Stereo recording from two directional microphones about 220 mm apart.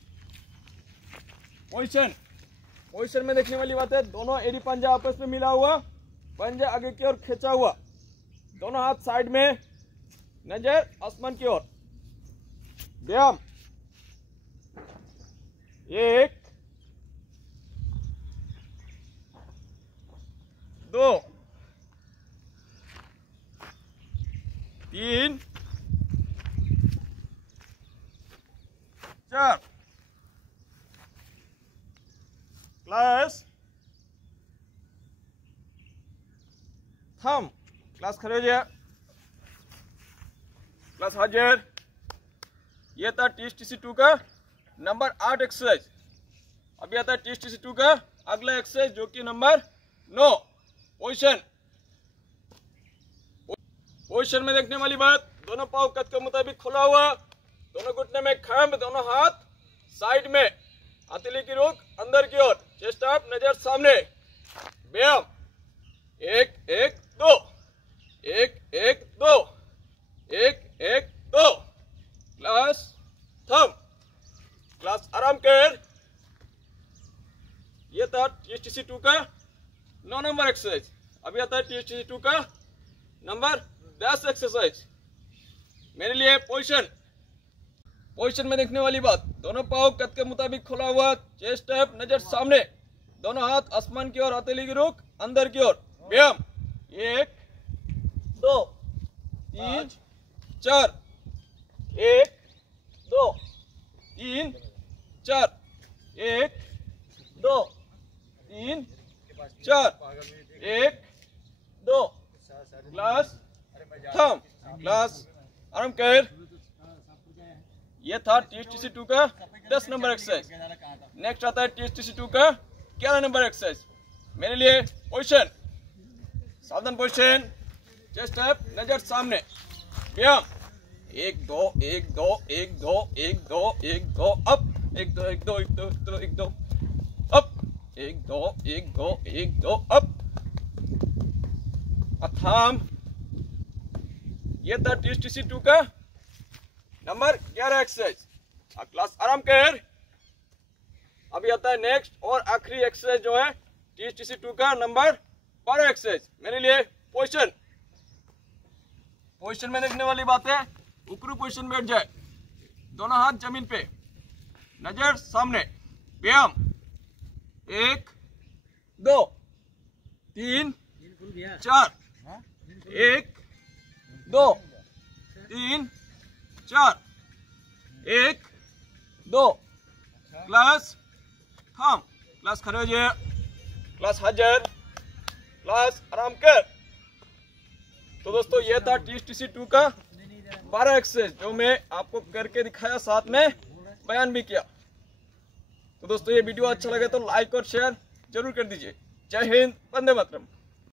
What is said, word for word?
Position position में देखने वाली बात है, दोनों एड़ी पंजा आपस में मिला हुआ, पंजा आगे की ओर खींचा हुआ, दोनों हाथ साइड में, नजर आसमान की ओर। व्यायाम एक, दो, तीन, चार, क्लास थम, क्लास खड़े हो जाए, क्लास हाजिर। ये था T S T C to का नंबर आठ एक्सरसाइज। अभी आता है T S T C to का अगला एक्सरसाइज जो कि नंबर नौ। पोजीशन पोजीशन में देखने वाली बात, दोनों पाँव कद के मुताबिक खुला हुआ, दोनों घुटने में खंभ, दोनों हाथ साइड में, हथेली की रुख अंदर की ओर, चेस्ट अप, नजर सामने। व्यायाम एक एक दो, एक एक दो, एक एक दो, क्लास थम, क्लास आराम कर। ये था T S T C to का नौ नंबर एक्सरसाइज। अभी आता है T S T C to का नंबर दस एक्सरसाइज। मेरे लिए पोजीशन पोजीशन में देखने वाली बात, दोनों पाँव कद के मुताबिक खुला हुआ, चेस्ट अप, नजर सामने, दोनों हाथ आसमान की ओर, हथेली की रुख अंदर की ओर। व्यायाम एक दो तीन चार, एक दो तीन चार, एक दो तीन चार, एक दो, क्लास थम, क्लास आराम कर। ये था T S T C to का दस नंबर एक्सरसाइज। नेक्स्ट आता है T S T C to का ग्यारह नंबर एक्सरसाइज। मेरे लिए पोजीशन सावधान, पोजीशन, चेस्ट अप, नजर सामने। व्यायाम एक दो एक दो एक दो एक दो एक दो, अप, एक दो एक दो एक दो एक दो एक दो, अप, एक दो एक दो एक दो, अप, अथाम। ये था T S T C to का नंबर ग्यारह एक्सरसाइज। क्लास आराम कर। अभी आता है नेक्स्ट और आखिरी एक्सरसाइज जो है T S T C to का नंबर बारह एक्सरसाइज। मेरे लिए पोजीशन पोजीशन में देखने वाली बात है, ऊपरी पोजीशन बैठ जाए, दोनों हाथ जमीन पे, नजर सामने। व्यायाम एक दो तीन चार, एक दो तीन चार, एक दो, क्लास थम, क्लास खड़े हो जाए, क्लास हाजिर, क्लास आराम कर। तो दोस्तों ये था T S T C to का बारह एक्सरसाइज जो मैं आपको करके दिखाया, साथ में बयान भी किया। तो दोस्तों ये वीडियो अच्छा लगे तो लाइक और शेयर जरूर कर दीजिए। जय हिंद, वंदे मातरम।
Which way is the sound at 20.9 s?
Centre (ahead or behind).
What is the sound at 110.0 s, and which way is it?
A man's voice, 55° left (ahead or behind).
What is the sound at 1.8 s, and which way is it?
Speech, 25° left (ahead or behind).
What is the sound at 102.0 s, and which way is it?
A man's voice, 10° left (ahead or behind).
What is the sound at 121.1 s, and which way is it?
A man's voice, 5° left (ahead or behind).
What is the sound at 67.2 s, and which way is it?
Speech, 5° left (ahead or behind).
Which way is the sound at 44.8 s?
5° left (ahead or behind).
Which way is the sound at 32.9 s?
5° left (ahead or behind).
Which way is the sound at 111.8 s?
5° left (ahead or behind).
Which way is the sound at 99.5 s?
30° left (ahead or behind).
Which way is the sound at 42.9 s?
5° left (ahead or behind).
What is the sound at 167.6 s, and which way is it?
A man's voice, centre (ahead or behind).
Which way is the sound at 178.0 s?
Centre (ahead or behind).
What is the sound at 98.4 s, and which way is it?
A man's voice, 5° right (ahead or behind).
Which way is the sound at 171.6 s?
Centre (ahead or behind).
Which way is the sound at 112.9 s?
Centre (ahead or behind).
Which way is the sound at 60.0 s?
5° right (ahead or behind).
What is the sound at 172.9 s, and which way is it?
A man's voice, centre (ahead or behind).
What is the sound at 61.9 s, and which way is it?
A man's voice, 5° left (ahead or behind).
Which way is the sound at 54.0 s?
5° left (ahead or behind).